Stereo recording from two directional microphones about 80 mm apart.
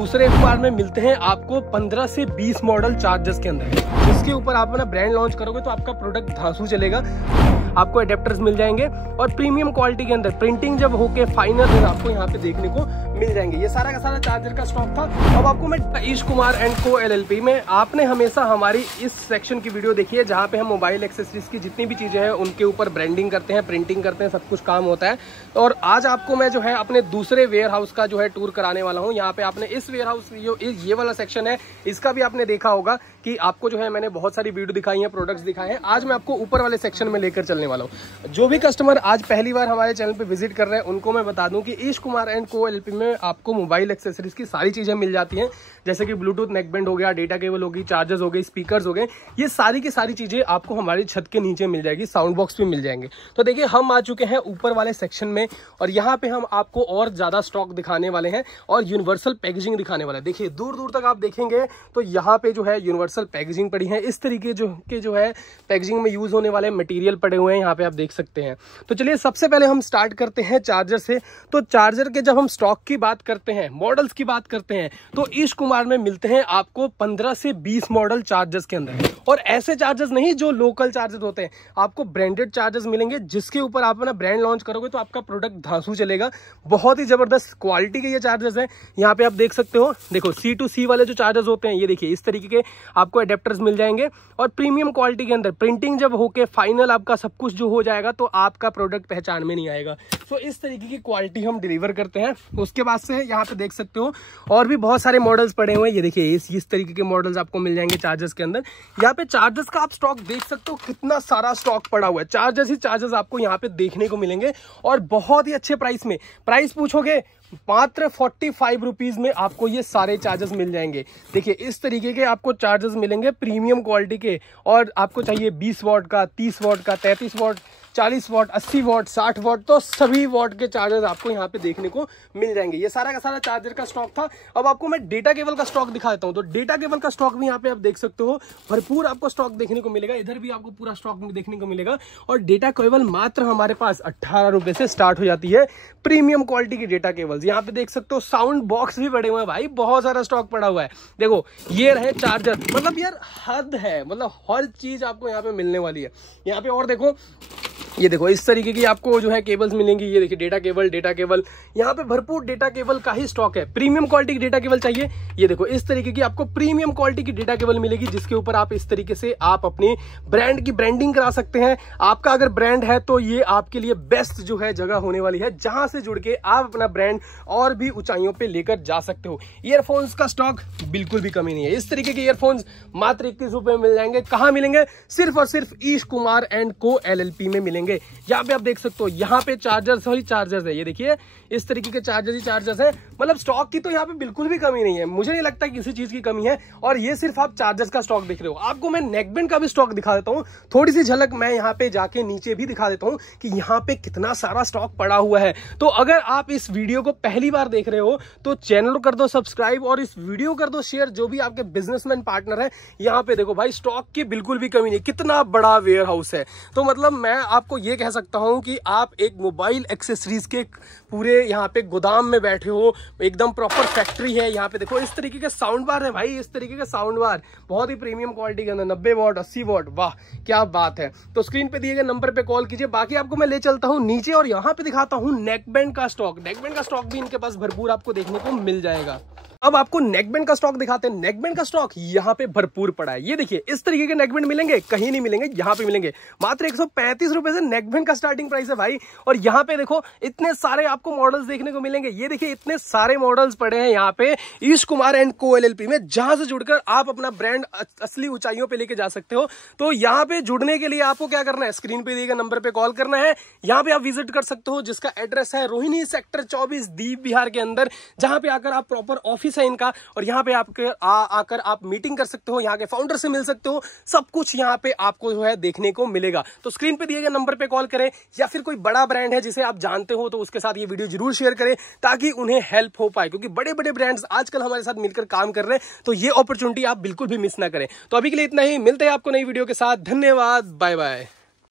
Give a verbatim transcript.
दूसरे बार में मिलते हैं आपको पंद्रह से बीस मॉडल चार्जर्स के अंदर। इसके ऊपर आप अपना ब्रांड लॉन्च करोगे तो आपका प्रोडक्ट धांसू चलेगा। आपको अडेप्टर्स मिल जाएंगे और प्रीमियम क्वालिटी के अंदर प्रिंटिंग जब होके फाइनल आपको यहाँ पे देखने को मिल जाएंगे। ये सारा का सारा चार्जर का स्टॉक था। अब आपको मैं ईश कुमार एंड को एलएलपी में, आपने हमेशा हमारी इस सेक्शन की वीडियो देखी है जहाँ पे हम मोबाइल एक्सेसरीज की जितनी भी चीजें हैं उनके ऊपर ब्रांडिंग करते हैं, प्रिंटिंग करते हैं, सब कुछ काम होता है। और आज आपको मैं जो है अपने दूसरे वेयर हाउस का जो है टूर कराने वाला हूँ। यहाँ पे आपने इस वेयर हाउस ये वाला सेक्शन है, इसका भी आपने देखा होगा कि आपको जो है मैंने बहुत सारी वीडियो दिखाई है, प्रोडक्ट्स दिखाए हैं। आज मैं आपको ऊपर वाले सेक्शन में लेकर चलने वाला हूँ। जो भी कस्टमर आज पहली बार हमारे चैनल पे विजिट कर रहे हैं उनको मैं बता दूं कि ईश कुमार एंड को एलएलपी में आपको मोबाइल एक्सेसरीज की सारी चीजें मिल जाती हैं, जैसे कि ब्लूटूथ नेकबैंड हो गया, डेटा केबल होगी, चार्जर्स हो गए, स्पीकर्स हो गए। ये सारी की सारी चीजें आपको हमारी छत के नीचे मिल जाएगी, साउंड बॉक्स भी मिल जाएंगे। तो देखिए हम आ चुके हैं ऊपर वाले सेक्शन में और यहाँ पे हम आपको और ज्यादा स्टॉक दिखाने वाले हैं और यूनिवर्सल पैकेजिंग दिखाने वाले हैं। देखिए दूर दूर तक आप देखेंगे तो यहाँ पे जो है यूनिवर्सल पैकेजिंग पड़ी है। इस तरीके जो के जो है पैकेजिंग में यूज होने वाले मटेरियल पड़े हुए हैं, यहाँ पे आप देख सकते हैं। तो चलिए सबसे पहले हम स्टार्ट करते हैं चार्जर से। तो चार्जर के जब हम स्टॉक की बात करते हैं, मॉडल्स की बात करते हैं, तो ईश कुमार में मिलते हैं आपको पंद्रह से बीस मॉडल चार्जर्स के अंदर। और ऐसे चार्जर्स नहीं जो लोकल चार्जर्स होते हैं, आपको ब्रांडेड चार्जर्स मिलेंगे जिसके ऊपर आप अपना ब्रांड लॉन्च करोगे तो आपका प्रोडक्ट धांसू चलेगा। बहुत ही जबरदस्त क्वालिटी के ये चार्जर्स हैं। यहाँ पे आप देख सकते हो, देखो सी टू सी वाले जो चार्जर्स होते हैं, ये देखिए इस तरीके के आपको अडेप्टर्स मिल जाएंगे और प्रीमियम क्वालिटी के अंदर प्रिंटिंग जब होके फाइनल आपका सब कुछ जो हो जाएगा तो आपका प्रोडक्ट पहचान में नहीं आएगा। तो इस तरीके की क्वालिटी हम डिलीवर करते हैं। उसके बाद से यहाँ पे देख सकते हो और भी बहुत सारे मॉडल्स पड़े हुए हैं। ये देखिए इस इस तरीके के मॉडल्स आपको मिल जाएंगे चार्जर्स के अंदर। यहाँ पे चार्जर्स का आप स्टॉक देख सकते हो, कितना सारा स्टॉक पड़ा हुआ है। चार्जर्स ही चार्जर्स आपको यहाँ पे देखने को मिलेंगे और बहुत ही अच्छे प्राइस में। प्राइस पूछोगे मात्र फोर्टी फाइव रुपीज में आपको ये सारे चार्जर्स मिल जाएंगे। देखिए इस तरीके के आपको चार्जर्स मिलेंगे प्रीमियम क्वालिटी के। और आपको चाहिए बीस वॉट का, तीस वॉट का, तैंतीस वॉट, चालीस वॉट, अस्सी वॉट, साठ वॉट, तो सभी वॉट के चार्जर्स आपको यहाँ पे देखने को मिल जाएंगे। ये सारा का सारा चार्जर का स्टॉक था। अब आपको मैं डेटा केबल का स्टॉक दिखा देता हूँ। तो डेटा केबल का स्टॉक भी यहाँ पे आप देख सकते हो, भरपूर आपको स्टॉक देखने को मिलेगा। इधर भी आपको पूरा स्टॉक देखने को मिलेगा। और डेटा केबल मात्र हमारे पास अट्ठारह रुपए से स्टार्ट हो जाती है, प्रीमियम क्वालिटी की डेटा केबल्स। यहाँ पे देख सकते हो साउंड बॉक्स भी पड़े हुए हैं भाई, बहुत सारा स्टॉक पड़ा हुआ है। देखो ये रहे चार्जर, मतलब यार हद है, मतलब हर चीज आपको यहाँ पे मिलने वाली है। यहाँ पे और देखो, ये देखो इस तरीके की आपको जो है केबल्स मिलेंगी। ये देखिए डेटा केबल, डेटा केबल, यहाँ पे भरपूर डेटा केबल का ही स्टॉक है। प्रीमियम क्वालिटी की डेटा केबल चाहिए, ये देखो इस तरीके की आपको प्रीमियम क्वालिटी की डेटा केबल मिलेगी, जिसके ऊपर आप इस तरीके से आप अपने ब्रांड की ब्रांडिंग करा सकते हैं। आपका अगर ब्रांड है तो ये आपके लिए बेस्ट जो है जगह होने वाली है, जहां से जुड़ के आप अपना ब्रांड और भी ऊंचाइयों पे लेकर जा सकते हो। ईयरफोन्स का स्टॉक बिल्कुल भी कमी नहीं है। इस तरीके के ईयरफोन्स मात्र इक्कीस रुपए में मिल जाएंगे। कहां मिलेंगे? सिर्फ और सिर्फ ईश कुमार एंड को एलएलपी में मिलेंगे। यहाँ पे आप देख सकते हो, यहाँ पे चार्जर्स ही चार्जर्स है। ये देखिए इस तरीके के चार्जर्स ही चार्जर्स है। मतलब स्टॉक की तो यहाँ पे बिल्कुल भी कमी नहीं है। मुझे नहीं लगता किसी चीज की कमी है। और ये सिर्फ आप चार्जर्स का स्टॉक देख रहे हो। आपको मैं नेकबैंड का भी स्टॉक दिखा देता हूँ। थोड़ी सी झलक मैं यहाँ पे जाके नीचे भी दिखा देता हूँ कि यहाँ पे कितना सारा स्टॉक पड़ा हुआ है। तो अगर आप इस वीडियो को पहली बार देख रहे हो तो चैनल को कर दो सब्सक्राइब और इस वीडियो कर दो शेयर। जो भी आपके बिजनेसमैन पार्टनर है, यहाँ पे देखो भाई स्टॉक की बिल्कुल भी कमी नहीं। कितना बड़ा वेयर हाउस है। तो मतलब मैं आपको ये कह सकता हूं कि आप एक मोबाइल एक्सेसरीज के पूरे यहाँ पे गोदाम में बैठे हो, एकदम प्रॉपर फैक्ट्री है। यहाँ पे देखो इस तरीके के साउंड बार है भाई, इस तरीके के साउंड बार बहुत ही प्रीमियम क्वालिटी के अंदर, नब्बे वॉट, अस्सी वॉट, वाह क्या बात है। तो स्क्रीन पे दिए गए नंबर पे कॉल कीजिए। बाकी आपको मैं ले चलता हूँ नीचे और यहाँ पे दिखाता हूँ नेकबैंड का स्टॉक। नेकबैंड का स्टॉक भी इनके पास भरपूर आपको देखने को मिल जाएगा। अब आपको नेकबैंड का स्टॉक दिखाते हैं। नेकबैंड का स्टॉक यहाँ पे भरपूर पड़ा है। ये देखिए इस तरीके के नेकबैंड मिलेंगे, कहीं नहीं मिलेंगे, यहाँ पे मिलेंगे। मात्र एक सौ पैंतीस रुपए से नेकबैंड का स्टार्टिंग प्राइस है भाई। और यहाँ पे देखो इतने सारे आपको मॉडल्स देखने को मिलेंगे। ये देखिए इतने सारे मॉडल्स पड़े हैं यहाँ पे ईश कुमार एंड को एलएलपी में, जहां से जुड़कर आप अपना ब्रांड असली ऊंचाइयों पे लेके जा सकते हो। तो यहाँ पे जुड़ने के लिए आपको क्या करना है? स्क्रीन पे दिए गए नंबर पे कॉल करना है। यहाँ पे आप विजिट कर सकते हो, जिसका एड्रेस है रोहिणी सेक्टर चौबीस, दीप बिहार के अंदर, जहां पे आकर आप प्रॉपर ऑफिस है इनका और यहाँ पे आपके आ, आकर आप मीटिंग कर सकते हो, यहाँ के फाउंडर से मिल सकते हो। सब कुछ यहाँ पे आपको जो है देखने को मिलेगा। तो स्क्रीन पे दिए गए नंबर पे कॉल करें, या फिर कोई बड़ा ब्रांड है जिसे आप जानते हो तो उसके साथ ये वीडियो जरूर शेयर करें ताकि उन्हें हेल्प हो पाए, क्योंकि बड़े बड़े ब्रांड्स आजकल हमारे साथ मिलकर काम कर रहे हैं। तो ये अपॉर्चुनिटी आप बिल्कुल भी मिस ना करें। तो अभी के लिए इतना ही, मिलते हैं आपको नई वीडियो के साथ। धन्यवाद, बाय बाय।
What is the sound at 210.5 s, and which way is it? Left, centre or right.
Speech, left.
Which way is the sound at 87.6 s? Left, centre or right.
Left.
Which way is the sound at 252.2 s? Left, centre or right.
Left.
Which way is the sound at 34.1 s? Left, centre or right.
Left.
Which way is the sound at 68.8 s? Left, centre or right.
Centre.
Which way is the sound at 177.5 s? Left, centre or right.
Left.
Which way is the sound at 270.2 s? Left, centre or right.
Left.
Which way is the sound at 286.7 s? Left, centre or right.
Centre.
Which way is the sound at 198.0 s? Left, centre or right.
Centre.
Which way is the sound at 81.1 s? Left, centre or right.
Left.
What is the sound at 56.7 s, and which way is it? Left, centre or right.
Speech, left.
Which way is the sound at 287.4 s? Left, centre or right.
Left.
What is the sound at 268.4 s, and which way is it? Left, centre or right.
Speech, centre.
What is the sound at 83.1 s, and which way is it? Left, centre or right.
Speech, left.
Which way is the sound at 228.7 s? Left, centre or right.
Left.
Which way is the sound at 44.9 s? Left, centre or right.
Left.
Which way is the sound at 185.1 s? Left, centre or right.
Left.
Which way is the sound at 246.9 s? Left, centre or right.
Left.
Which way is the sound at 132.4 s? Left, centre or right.
Left.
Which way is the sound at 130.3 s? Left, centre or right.
Left.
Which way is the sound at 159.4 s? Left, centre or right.
Centre.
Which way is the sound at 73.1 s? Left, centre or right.
Centre.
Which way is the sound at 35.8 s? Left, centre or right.
Left.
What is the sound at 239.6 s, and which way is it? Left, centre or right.
Speech, left.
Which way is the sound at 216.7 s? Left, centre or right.
Left.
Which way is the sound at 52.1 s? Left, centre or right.
Left.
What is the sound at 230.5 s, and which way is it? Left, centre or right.
Speech, left.